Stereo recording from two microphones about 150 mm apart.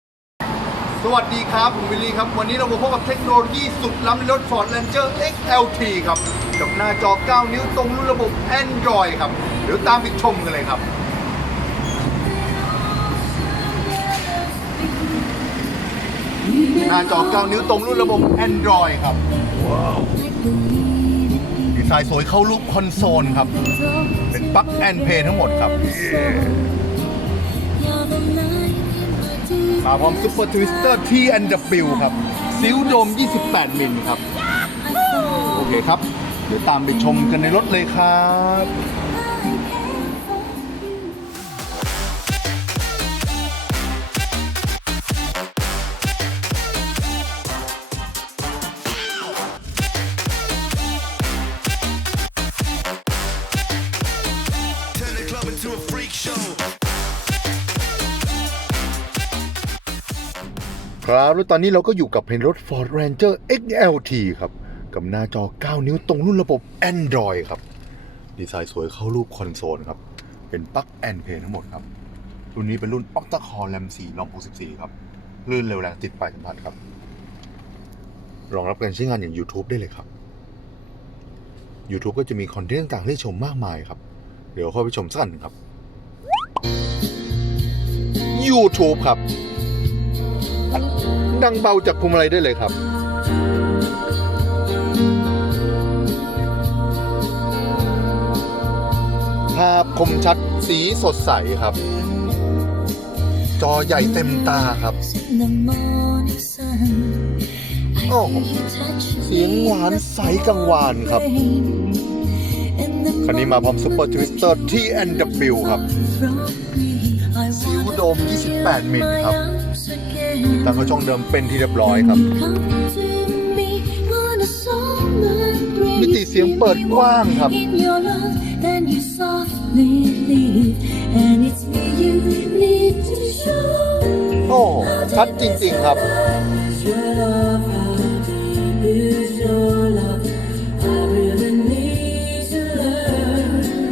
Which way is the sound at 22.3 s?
90° left.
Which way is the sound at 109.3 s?
40° right (ahead or behind).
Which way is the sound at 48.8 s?
Centre (ahead or behind).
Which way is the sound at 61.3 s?
90° right.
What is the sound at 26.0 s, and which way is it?
Music, centre (ahead or behind).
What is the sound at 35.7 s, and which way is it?
Speech, 35° left (ahead or behind).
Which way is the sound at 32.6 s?
45° left (ahead or behind).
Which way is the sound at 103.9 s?
30° right (ahead or behind).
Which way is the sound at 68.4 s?
40° right (ahead or behind).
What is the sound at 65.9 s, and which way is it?
Speech, 90° right.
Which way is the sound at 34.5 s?
Centre (ahead or behind).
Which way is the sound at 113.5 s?
75° right (ahead or behind).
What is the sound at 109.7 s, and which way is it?
Speech, 55° right (ahead or behind).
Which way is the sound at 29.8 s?
50° left (ahead or behind).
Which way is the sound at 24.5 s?
90° left.